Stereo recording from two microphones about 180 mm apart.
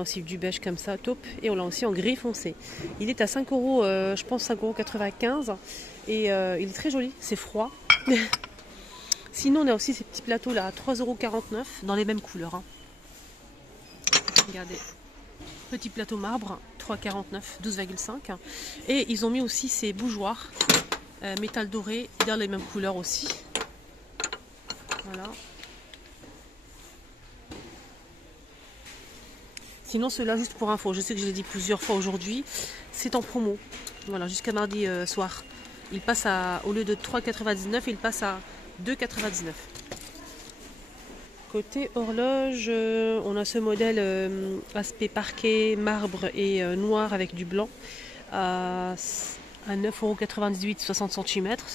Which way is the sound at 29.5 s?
30° right (ahead or behind).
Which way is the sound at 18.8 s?
5° right (ahead or behind).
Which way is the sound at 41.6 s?
15° right (ahead or behind).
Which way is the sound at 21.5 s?
5° left (ahead or behind).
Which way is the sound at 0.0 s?
10° right (ahead or behind).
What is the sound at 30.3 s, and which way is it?
Speech, 15° right (ahead or behind).